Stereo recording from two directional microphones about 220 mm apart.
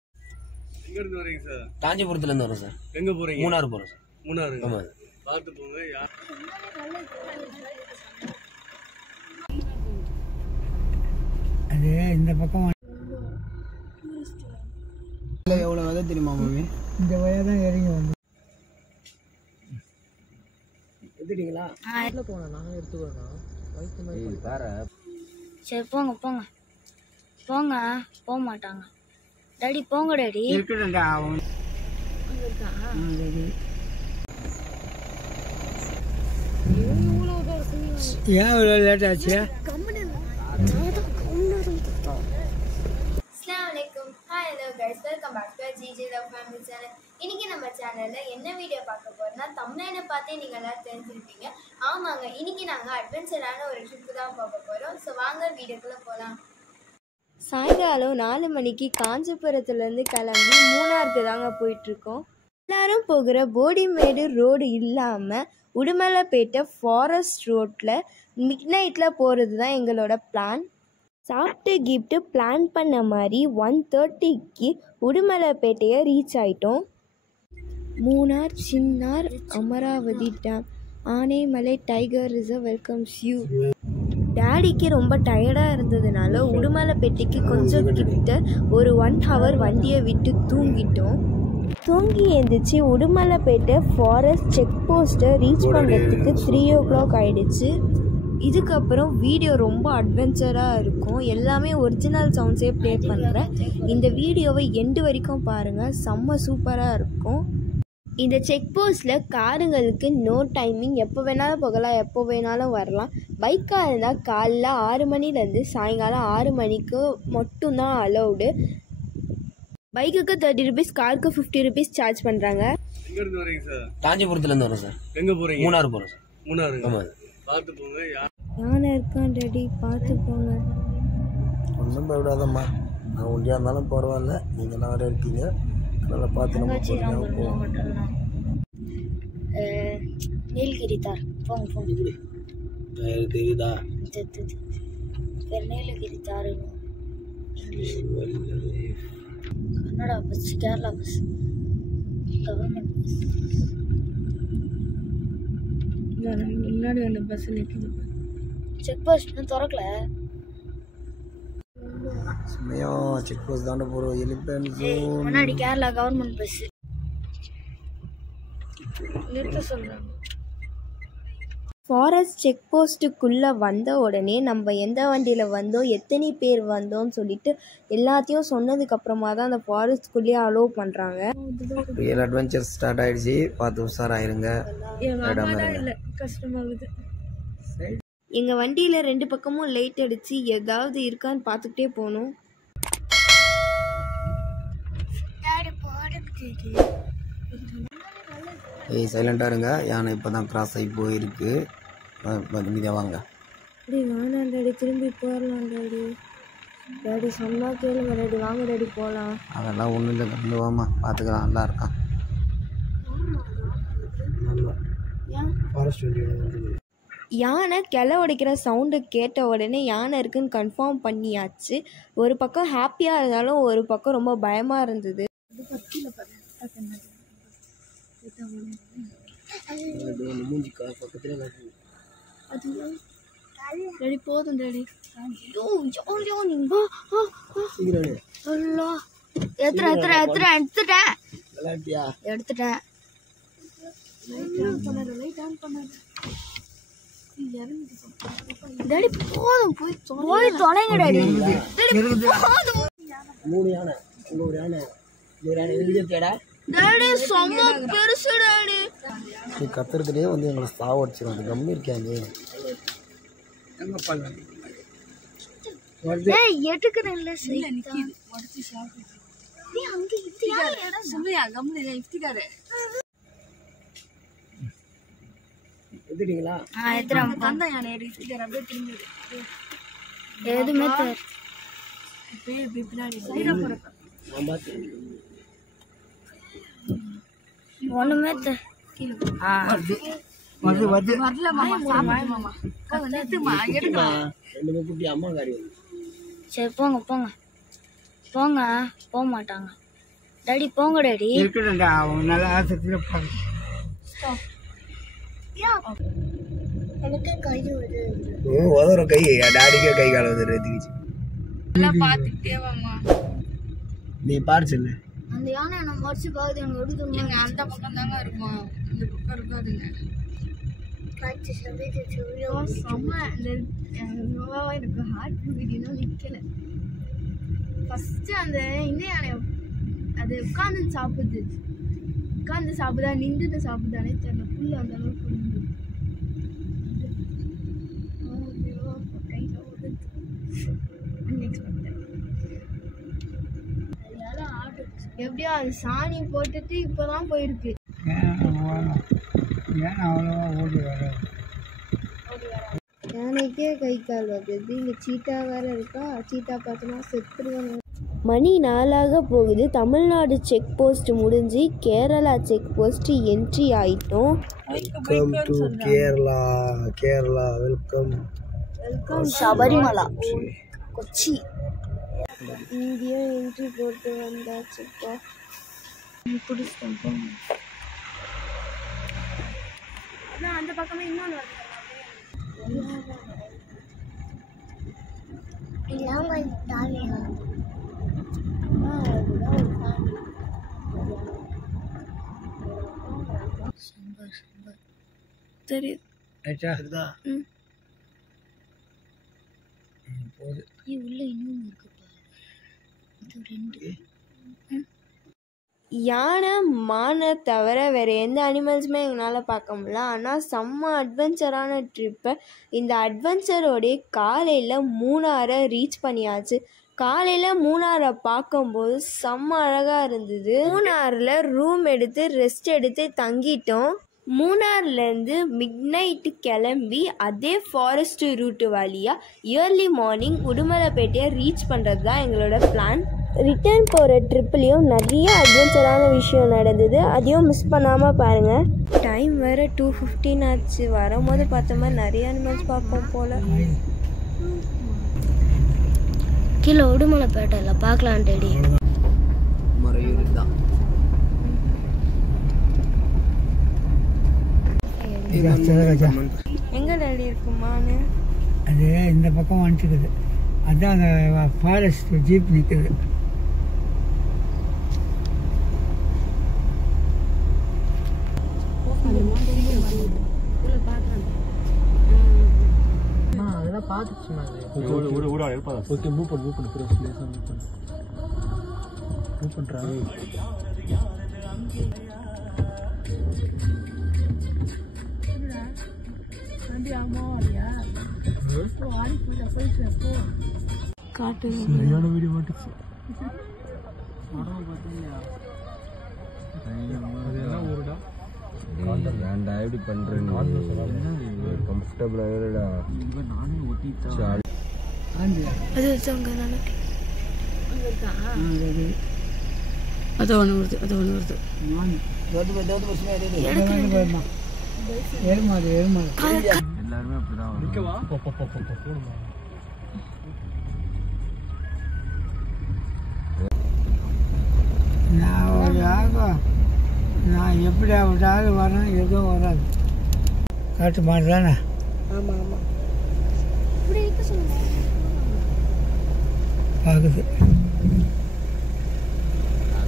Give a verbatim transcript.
எங்க இருந்து வரீங்க சார்? காஞ்சிபுரத்துல இருந்து வரோம் சார். எங்க போறீங்க? மூணாறு போறோம் சார். மூணாறு. ஆமா சார். பார்த்து போங்க. யார் அது இந்த பக்கம் இல்ல எவ்வளவு விலை தெரியுமா மாமி? இந்த வயா தான் இறங்கி வந்து எடுத்துட்டீங்களா? ஆ இல்ல போனா நாங்க எடுத்துறோம். வைத்து மாதிரி பாரு. சரி போங்க போங்க. போங்க போக மாட்டாங்க. டாடி போங்க டாடி. இருக்குடா அவன். அங்க இருக்கா? ம் டாடி. இவ்வளவு தூரம் சுத்தி ஏன் இவ்வளவு லேட் ஆச்சு? கம்மனே நான் தான் கம்மனே சுத்தா. அஸ்ஸலாமு அலைக்கும். Hi hello guys, welcome back to GJ love family channel. இன்னைக்கு நம்ம சேனல்ல என்ன வீடியோ பார்க்க போறோம்னா, தம்ப்நெயிலை பார்த்தே நீங்க எல்லாம் தெரிஞ்சிருப்பீங்க. ஆமாங்க, இன்னைக்கு நாங்க அட்வென்ச்சரான ஒரு ட்ரிப் தான் பார்க்க போறோம். சோ வாங்க வீடியோக்குள்ள போலாம். சாயங்காலம் நாலு மணிக்கு காஞ்சிபுரத்துலேருந்து கிளம்பி மூணாருக்கு தாங்க போயிட்டுருக்கோம். எல்லாரும் போகிற போடிமேடு ரோடு இல்லாமல் உடுமலைப்பேட்டை ஃபாரஸ்ட் ரோட்டில் மிட் நைட்டில் போகிறது தான் எங்களோட பிளான். சாப்பிட்டு கிஃப்ட்டு பிளான் பண்ண மாதிரி ஒன் தேர்ட்டிக்கு உடுமலைப்பேட்டையை ரீச் ஆகிட்டோம். Munnar, Chinnar, Amaravathi dam, Anaimalai tiger reserve welcomes you. டேடிக்கு ரொம்ப டயர்டாக இருந்ததுனால உடுமலைப்பேட்டைக்கு கொஞ்சம் கிட்ட ஒரு ஒன் ஹவர் வண்டியை விட்டு தூங்கிட்டோம். தூங்கி எழுந்திரிச்சு உடுமலைப்பேட்டை ஃபாரஸ்ட் செக் போஸ்ட்டை ரீச் பண்ணுறதுக்கு த்ரீ ஓ கிளாக் ஆகிடுச்சு. இதுக்கப்புறம் வீடியோ ரொம்ப அட்வென்ச்சராக இருக்கும். எல்லாமே ஒரிஜினல் சவுண்ட்ஸே ப்ளே பண்ணுறேன். இந்த வீடியோவை எண்டு வரைக்கும் பாருங்கள், செம்ம சூப்பராக இருக்கும். இந்த செக் போஸ்ட்டில் காருங்களுக்கு நோ டைமிங், எப்போ வேணாலும் போகலாம், எப்போ வேணாலும் வரலாம். பைக்காக இருந்தால் காலைல ஆறு மணிலேருந்து சாயங்காலம் ஆறு மணிக்கு மட்டும்தான் அலௌடு. பைக்குக்கு தேர்ட்டி ருபீஸ், காருக்கு ஃபிஃப்டி ருபீஸ் சார்ஜ் பண்ணுறாங்க. எங்கேருந்து வரீங்க சார்? காஞ்சிபுரத்துலேருந்து வரோம் சார். எங்கே போகிறீங்க? மூணாறு போகிறோம் சார். மூணாறு. ஆமாம் சார். பார்த்து போங்க. யானை இருக்கான் டாடி, பார்த்து போங்க. ஒன்றும் பயப்படாதம்மா, நான் ஒண்டியாக இருந்தாலும் பரவாயில்ல, நீங்கள் நாடே இருக்கீங்க, நல்லா பார்த்து நம்ம போவோம். நீலகிரி தார் போங்க போங்க. தெரியுதா? நீலகிரி தார் Kannada bus, Kerala bus, government bus. முன்னாடி அந்த பஸ் நிற்குது. செக் போஸ்ட் இன்னும் திறக்கல. சமயம் செக் போஸ்ட் தாண்ட போகிறோம். எலிபென்ட் முன்னாடி கேரளா கவர்மெண்ட் பஸ் நிறுத்த சொல்கிறாங்க. ஃபாரஸ்ட் செக் போஸ்ட்டுக்குள்ளே வந்த உடனே நம்ம எந்த வண்டியில் வந்தோம், எத்தனை பேர் வந்தோம்னு சொல்லிட்டு எல்லாத்தையும் சொன்னதுக்கப்புறமா தான் அந்த ஃபாரஸ்ட்குள்ளேயே அலோவ் பண்ணுறாங்க. ரியல் அட்வென்ச்சர் ஸ்டார்ட் ஆகிடுச்சு, பார்த்து உஷாராயிருங்க. கஷ்டமாகுது. எங்கள் வண்டியில் ரெண்டு பக்கமும் லைட் அடித்து ஏதாவது இருக்கான்னு பார்த்துக்கிட்டே போகணும். ஏய் சைலண்டாக இருங்க, யானை இப்போ தான் கிராஸ் ஆகி போயிருக்கு. மீதியாக வாங்க. அப்படி வேணாம் டாடி, திரும்பி போயிடலாம் டாடி. டாடி சொன்னால் கேளுங்க டாடி, வாங்க டாடி போகலாம். அதெல்லாம் ஒன்றும் இல்லை, கண்டு வாமா, பார்த்துக்கலாம், நல்லா இருக்கான். யானை கிளை உடைக்கிற சவுண்டு கேட்ட உடனே யானை இருக்குன்னு கன்ஃபார்ம் பண்ணியாச்சு. ஒரு பக்கம் ஹாப்பியாக இருந்தாலும் ஒரு பக்கம் ரொம்ப பயமாக இருந்தது. போதும் டாடி. எடுத்துட்டேன். டாடி போதும், போய் போய் தொலைங்க டாடி. மூணு யானை, ஒரு யானை, ஒரு யானை எழுதி தேடா டாடி. செம்ம பெருசு டாடி. நீ கத்துறதுலயே வந்து எங்களை சாவடிச்சிரும். அது கம்மி இருக்காங்க. ஏய் எட்டுக்குறேன்ல இல்ல நிக்குது. உடைச்சு சாப்பிடு. நீ அங்க இத்தியா இடம் சொல்லியா கம்மி இல்ல இத்திகாரே. எடுத்துட்டீங்களா? ஆ எடுத்துறேன். தந்த யானை இத்திகார அப்படியே திரும்பி. எதுமே தெரியல. இப்பே பிப்லாடி சைடா போறப்ப. நான் பாத்து ஒண்ணுமே வருது வருது வரல மாமா சாப்பிடு மாமா நிறுத்துமா எடுங்க ரெண்டு குட்டி அம்மா காரி சரி போங்க போங்க போங்க போக மாட்டாங்க டாடி போங்க டாடி இருக்கடா அவங்க நல்ல ஆசையில போங்க ஸ்டாப் யா எனக்கு கை வருது ஓ வதற கை டாடிக்கு கை கால் வருது ரேதிச்சு நல்லா பாத்துட்டே வாமா நீ பாரு செல்ல அந்த யானை நான் மறிச்சு பாக்குது எனக்கு ஒடுதுங்க அந்த பக்கம் தாங்க இருக்கும் இந்த பக்கம் இருக்காதுங்க காட்சி சபைக்கு சொல்லியோ சம இந்த நோவா இருக்கு ஹார்ட் வீடியோ நிக்கல ஃபர்ஸ்ட் அந்த இந்த யானை அது உட்கார்ந்து சாப்பிடுது உட்கார்ந்து சாப்பிடுதா நின்றுட்டு சாப்பிடுதானே தெரியல புல்ல அந்த அளவுக்கு கொண்டு ஓ கையில ஓடுது அன்எக்ஸ்பெக்டட் அதனால ஆடு எப்படியோ அது சாணி போட்டுட்டு இப்பதான் போயிருக்கு ஏன் அவ்வளவா ஓடி வர ஓடி வர யானைக்கே கை கால் வருது இங்கே சீட்டா வேற இருக்கா சீட்டா பார்த்தோன்னா செத்துருவாங்க மணி நாளாக போகுது தமிழ்நாடு செக் போஸ்ட் முடிஞ்சு கேரளா செக் போஸ்ட் என்ட்ரி ஆயிட்டோம் welcome to Kerala Kerala welcome welcome Sabarimala Kochi India entry போட்டு வந்தாச்சுப்பா புடிச்சிட்டேன் போங்க நான் அந்த பக்கமே இன்னொன்று வருது தெரியுது உள்ள இன்னொன்று இருக்குப்பா இது ரெண்டு யானை மானை தவிர வேறு எந்த அனிமல்ஸுமே எங்களால் பார்க்க முடியல ஆனால் செம்ம அட்வென்ச்சரான ட்ரிப்பை இந்த அட்வென்ச்சரோடைய காலையில் மூணாரை ரீச் பண்ணியாச்சு காலையில் மூணாரை பார்க்கும்போது செம்ம அழகாக இருந்தது மூணாரில் ரூம் எடுத்து ரெஸ்ட் எடுத்து தங்கிட்டோம் மூணார்லேருந்து மிட் நைட்டு கிளம்பி அதே ஃபாரஸ்ட் ரூட்டு வழியாக இயர்லி மார்னிங் உடுமலைப்பேட்டையை ரீச் பண்ணுறது தான் எங்களோட பிளான் ரிட்டர்ன் போகிற ட்ரிப்லேயும் நிறைய அட்வென்ச்சரான விஷயம் நடந்தது அதையும் மிஸ் பண்ணாமல் பாருங்கள் டைம் வேறு டூ ஃபிஃப்டீன் ஆச்சு வரும்போது பார்த்த மாதிரி நிறைய அனிமல்ஸ் பார்ப்போம் போல் கீழே உடுமலைப்பேட்டையில் பார்க்கலாம் டேடி எங்கே டேடி இருக்குமான்னு அது இந்த பக்கம் வந்துட்டுக்குது அதான் அந்த ஃபாரஸ்ட் ஜீப் நிற்குது அதெல்லாம் பார்த்துட்டு சொன்னாங்க ஓகே மூவ் பண்ணு மூவ் பண்ணு மூவ் பண்ணுறாங்க காட்டு சரியான வீடியோ மாட்டுச்சு வேண்டா எப்படி பண்றேன்னு கம்ஃபர்டபுள் ஆயிடுடா நானே ஓட்டிட்டா அது வச்சவங்க நாளைக்கு அது ஒன்று வருது அது ஒன்று வருது ஏறுமாது ஏறுமாது எல்லாருமே அப்படிதான் நிற்கவா போடுமா நான் ஒரு ஆகும் நான் எப்படி விட்டாலும் வரேன் எதுவும் வராது காட்டு மாடு தானே ஆமாம் ஆமாம் பார்க்குது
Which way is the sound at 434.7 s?
10° left (ahead or behind).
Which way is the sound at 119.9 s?
35° left (ahead or behind).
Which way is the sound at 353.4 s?
15° left (ahead or behind).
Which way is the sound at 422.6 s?
25° left (ahead or behind).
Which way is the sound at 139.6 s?
5° right (ahead or behind).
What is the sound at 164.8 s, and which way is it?
A woman's voice, 5° right (ahead or behind).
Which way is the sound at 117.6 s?
25° left (ahead or behind).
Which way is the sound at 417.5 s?
10° left (ahead or behind).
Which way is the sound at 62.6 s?
25° left (ahead or behind).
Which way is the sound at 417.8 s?
25° left (ahead or behind).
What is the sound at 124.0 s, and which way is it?
Speech, 30° left (ahead or behind).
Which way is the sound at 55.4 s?
Centre (ahead or behind).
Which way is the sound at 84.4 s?
30° left (ahead or behind).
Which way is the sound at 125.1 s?
50° right (ahead or behind).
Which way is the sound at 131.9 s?
25° left (ahead or behind).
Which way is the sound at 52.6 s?
Centre (ahead or behind).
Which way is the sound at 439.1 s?
30° left (ahead or behind).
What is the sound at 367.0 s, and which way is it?
Speech, 50° left (ahead or behind).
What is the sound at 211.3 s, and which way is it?
Speech, 15° left (ahead or behind).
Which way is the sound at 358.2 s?
30° left (ahead or behind).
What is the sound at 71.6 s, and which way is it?
Speech, 25° left (ahead or behind).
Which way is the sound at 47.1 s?
Centre (ahead or behind).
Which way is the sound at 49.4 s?
Centre (ahead or behind).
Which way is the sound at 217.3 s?
30° left (ahead or behind).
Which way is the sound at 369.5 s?
15° left (ahead or behind).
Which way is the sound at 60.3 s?
Centre (ahead or behind).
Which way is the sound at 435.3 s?
Centre (ahead or behind).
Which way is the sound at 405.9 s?
30° left (ahead or behind).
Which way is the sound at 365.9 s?
50° left (ahead or behind).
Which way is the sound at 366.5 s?
30° left (ahead or behind).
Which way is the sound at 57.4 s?
20° left (ahead or behind).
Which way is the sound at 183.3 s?
15° left (ahead or behind).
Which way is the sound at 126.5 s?
50° right (ahead or behind).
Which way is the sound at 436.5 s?
10° left (ahead or behind).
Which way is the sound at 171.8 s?
25° left (ahead or behind).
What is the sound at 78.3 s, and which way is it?
Speech, 30° left (ahead or behind).